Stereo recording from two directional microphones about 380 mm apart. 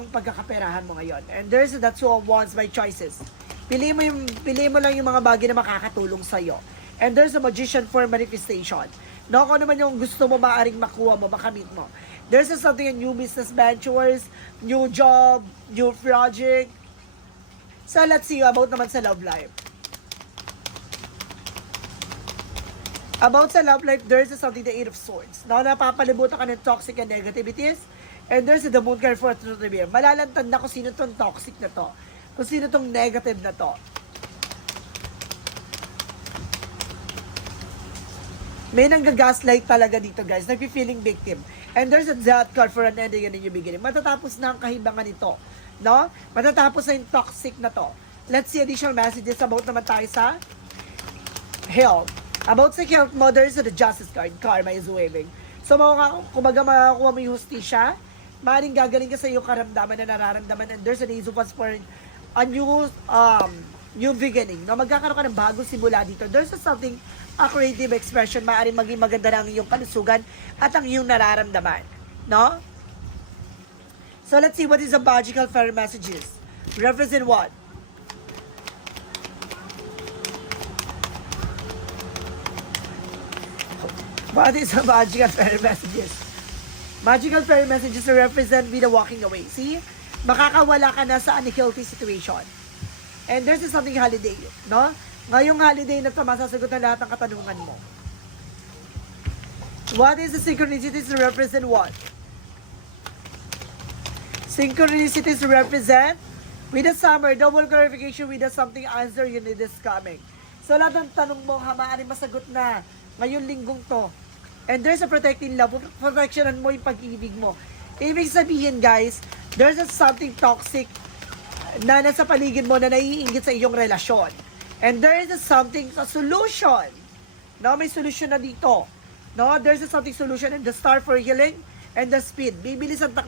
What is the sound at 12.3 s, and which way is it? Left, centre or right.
Speech, right.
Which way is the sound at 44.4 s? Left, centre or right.
Right.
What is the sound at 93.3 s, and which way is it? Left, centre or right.
A man's voice, right.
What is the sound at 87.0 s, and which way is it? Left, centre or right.
A woman's voice, right.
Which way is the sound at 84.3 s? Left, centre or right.
Right.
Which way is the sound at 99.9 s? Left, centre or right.
Right.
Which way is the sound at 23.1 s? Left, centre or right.
Right.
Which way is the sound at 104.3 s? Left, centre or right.
Right.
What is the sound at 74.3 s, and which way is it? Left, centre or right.
A woman's voice, right.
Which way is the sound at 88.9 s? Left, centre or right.
Right.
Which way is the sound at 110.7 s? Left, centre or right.
Right.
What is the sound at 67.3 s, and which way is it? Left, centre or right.
A woman's voice, right.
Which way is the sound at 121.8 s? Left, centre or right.
Right.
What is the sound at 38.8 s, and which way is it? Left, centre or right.
A man's voice, right.